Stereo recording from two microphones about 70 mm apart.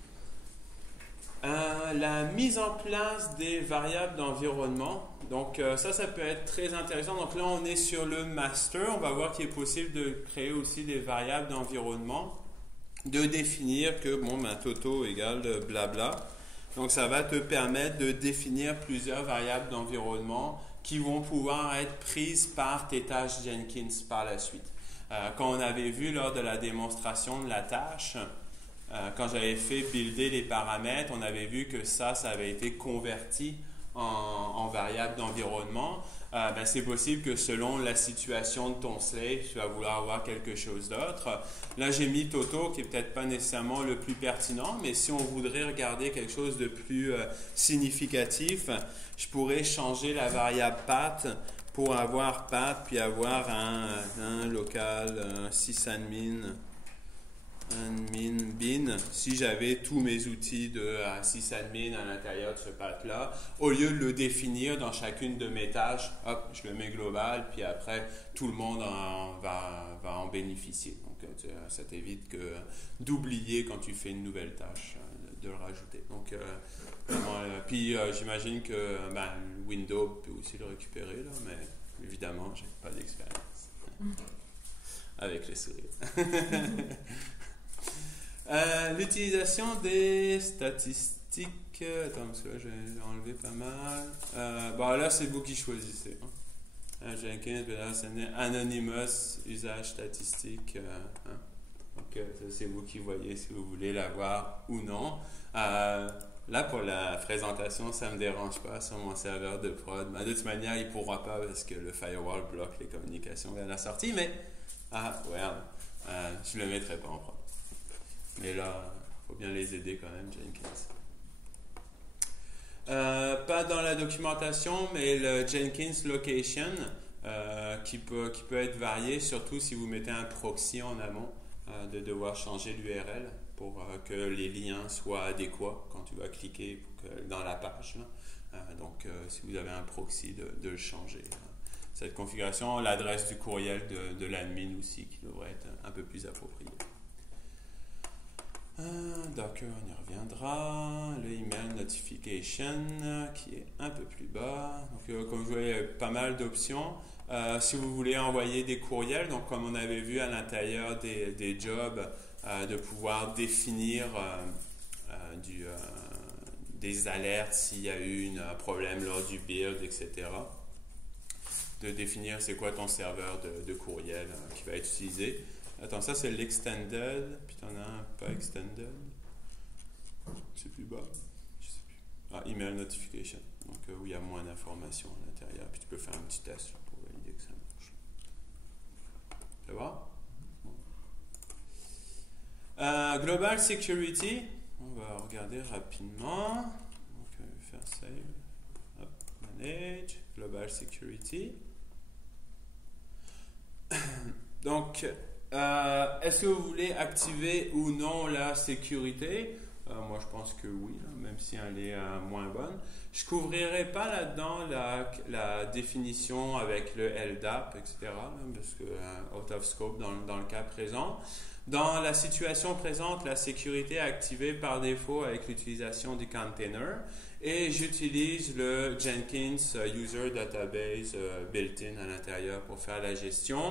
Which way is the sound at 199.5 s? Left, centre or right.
Centre.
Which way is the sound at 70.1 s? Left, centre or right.
Centre.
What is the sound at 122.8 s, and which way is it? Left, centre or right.
Speech, centre.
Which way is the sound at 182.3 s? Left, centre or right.
Centre.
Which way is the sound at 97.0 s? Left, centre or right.
Centre.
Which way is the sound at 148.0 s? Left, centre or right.
Left.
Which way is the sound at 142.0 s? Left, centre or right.
Centre.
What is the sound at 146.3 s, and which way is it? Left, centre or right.
Speech, left.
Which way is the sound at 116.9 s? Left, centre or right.
Centre.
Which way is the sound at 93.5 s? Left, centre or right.
Centre.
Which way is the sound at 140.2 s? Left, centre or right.
Centre.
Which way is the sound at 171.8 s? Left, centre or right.
Centre.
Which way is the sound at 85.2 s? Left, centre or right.
Centre.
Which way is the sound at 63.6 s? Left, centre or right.
Centre.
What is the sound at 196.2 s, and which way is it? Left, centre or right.
Speech, centre.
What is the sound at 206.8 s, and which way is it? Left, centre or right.
A man's voice, centre.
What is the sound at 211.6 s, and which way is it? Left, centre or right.
Speech, centre.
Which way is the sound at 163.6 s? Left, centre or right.
Centre.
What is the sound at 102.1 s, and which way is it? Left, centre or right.
Speech, centre.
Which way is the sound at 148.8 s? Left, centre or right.
Centre.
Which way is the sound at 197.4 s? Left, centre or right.
Centre.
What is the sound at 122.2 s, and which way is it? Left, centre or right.
Tick, centre.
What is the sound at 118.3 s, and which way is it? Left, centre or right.
Speech, centre.